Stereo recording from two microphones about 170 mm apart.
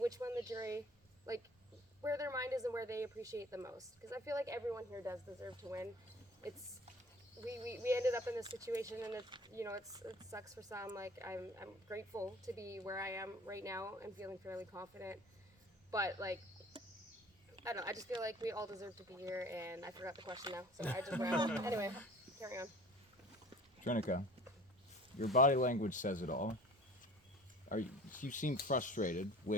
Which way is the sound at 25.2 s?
50° left (ahead or behind).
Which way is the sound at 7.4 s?
15° right (ahead or behind).